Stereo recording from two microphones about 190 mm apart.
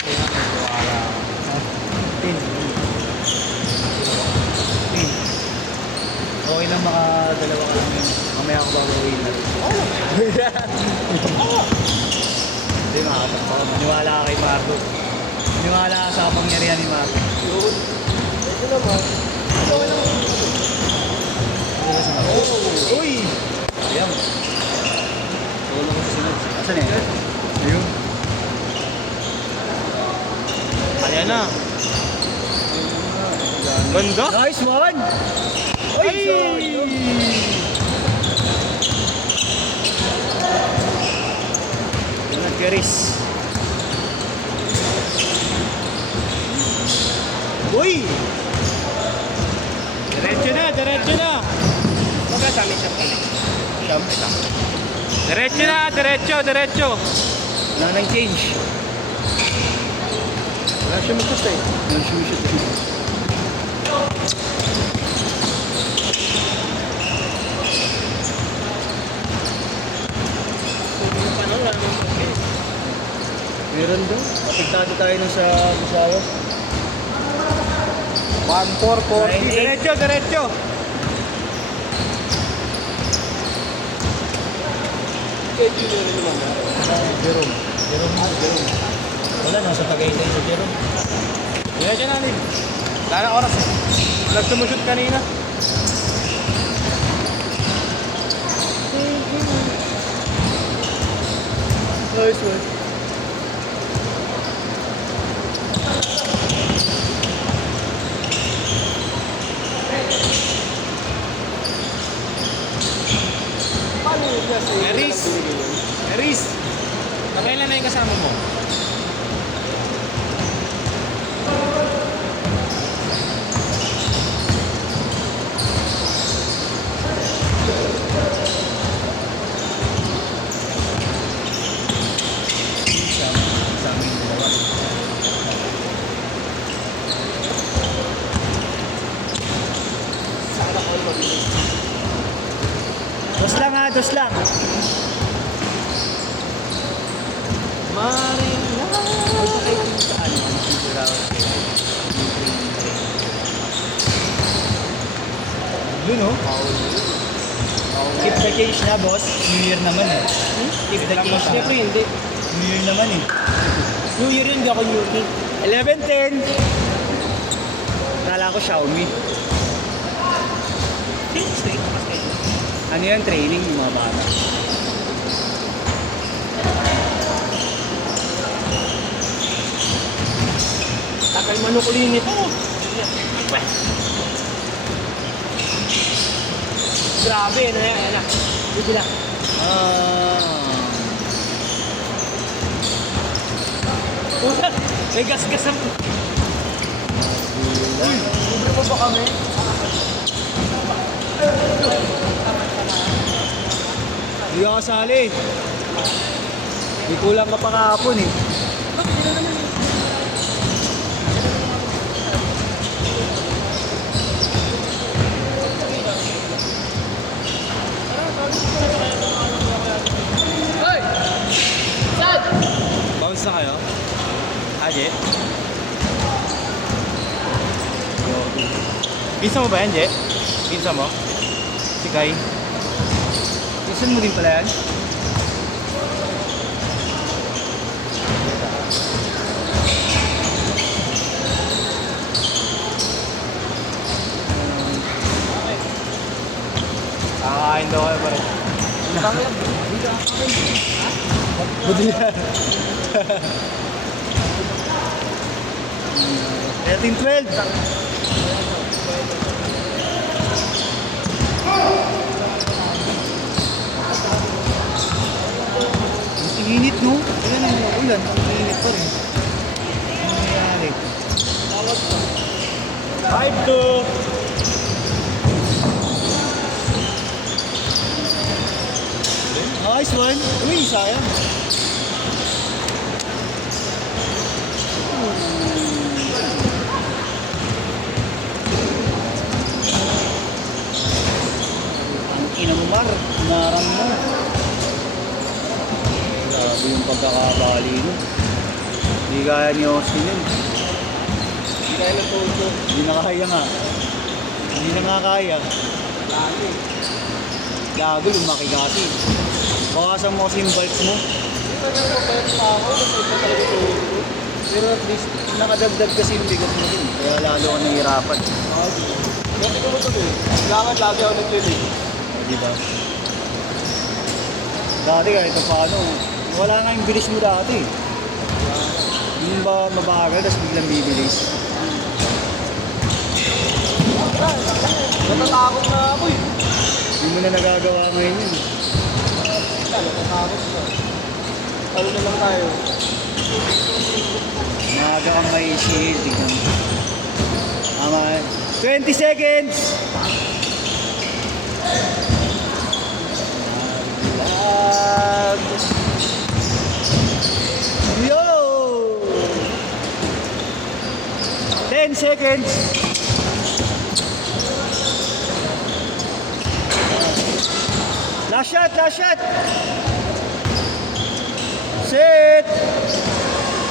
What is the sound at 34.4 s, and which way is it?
Speech, 50° right (ahead or behind).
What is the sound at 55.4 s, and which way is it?
Speech, centre (ahead or behind).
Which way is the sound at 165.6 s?
40° left (ahead or behind).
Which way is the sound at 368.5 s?
50° right (ahead or behind).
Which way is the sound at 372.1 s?
55° right (ahead or behind).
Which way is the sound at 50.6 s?
30° left (ahead or behind).